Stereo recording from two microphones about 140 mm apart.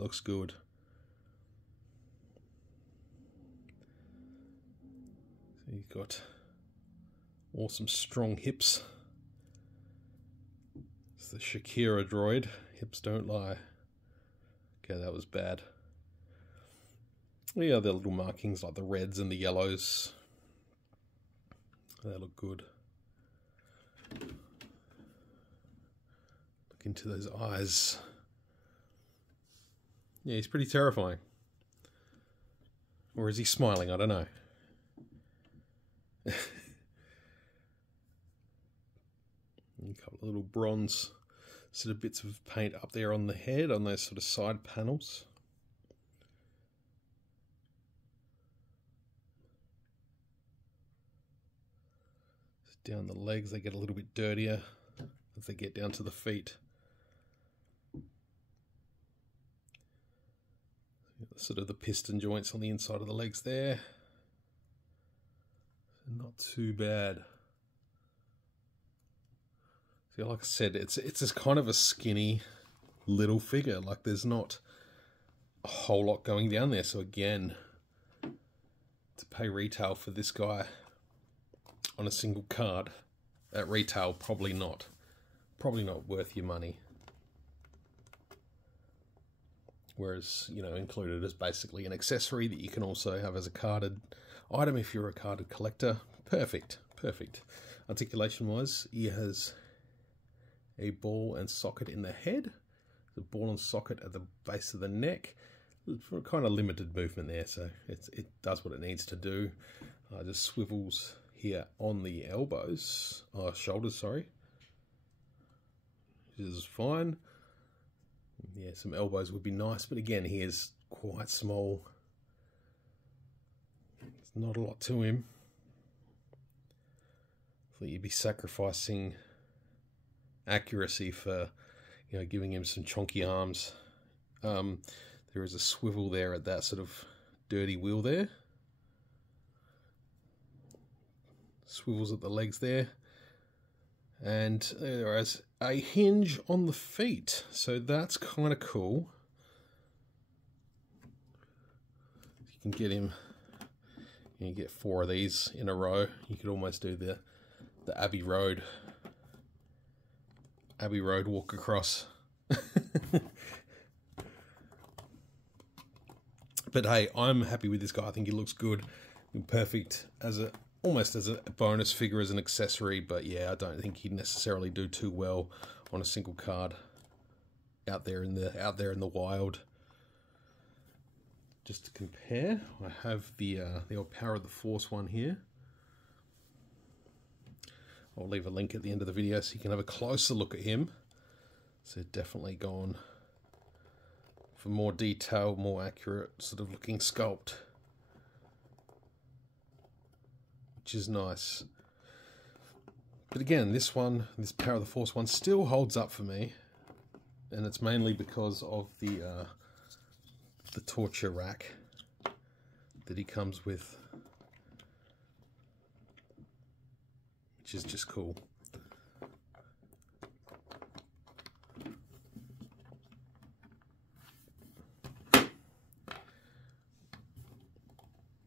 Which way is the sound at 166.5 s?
Centre (ahead or behind).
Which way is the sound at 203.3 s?
5° left (ahead or behind).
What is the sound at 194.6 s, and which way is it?
Speech, centre (ahead or behind).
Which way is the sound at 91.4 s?
5° left (ahead or behind).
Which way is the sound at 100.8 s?
25° left (ahead or behind).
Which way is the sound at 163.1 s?
20° left (ahead or behind).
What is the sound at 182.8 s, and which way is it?
Speech, 5° left (ahead or behind).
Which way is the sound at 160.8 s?
5° left (ahead or behind).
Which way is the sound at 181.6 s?
10° left (ahead or behind).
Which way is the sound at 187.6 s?
5° left (ahead or behind).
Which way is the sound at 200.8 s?
5° left (ahead or behind).